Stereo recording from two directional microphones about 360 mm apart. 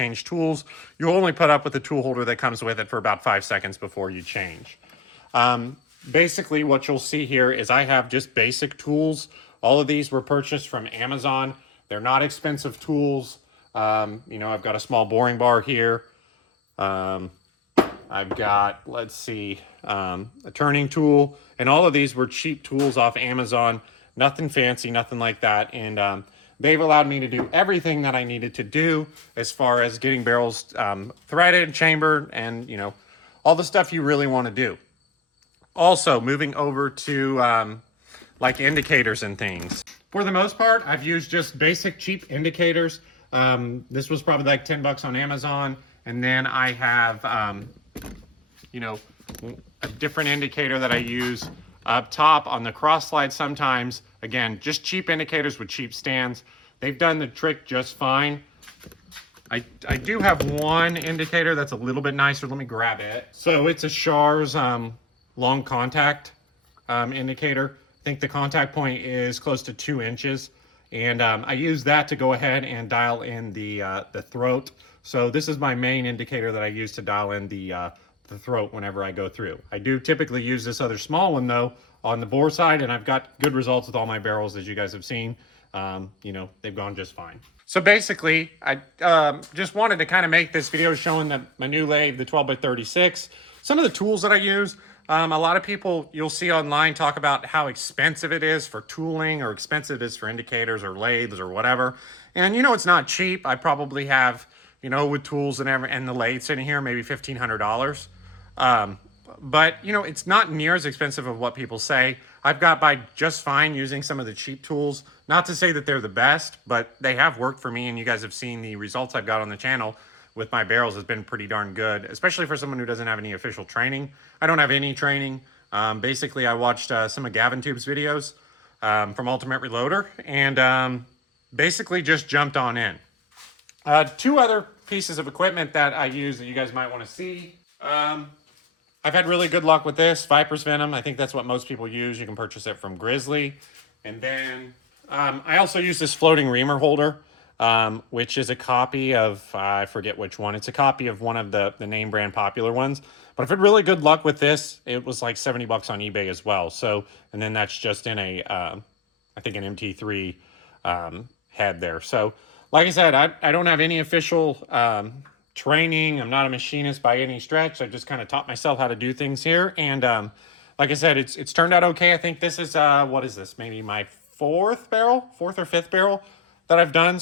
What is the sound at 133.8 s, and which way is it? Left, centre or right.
Speech, centre.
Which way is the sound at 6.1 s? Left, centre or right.
Centre.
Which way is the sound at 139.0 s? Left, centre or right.
Centre.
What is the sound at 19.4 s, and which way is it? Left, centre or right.
Speech, centre.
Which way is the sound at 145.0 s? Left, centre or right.
Left.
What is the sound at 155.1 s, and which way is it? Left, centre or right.
Speech, centre.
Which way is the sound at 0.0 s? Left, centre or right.
Centre.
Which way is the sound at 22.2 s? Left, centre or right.
Centre.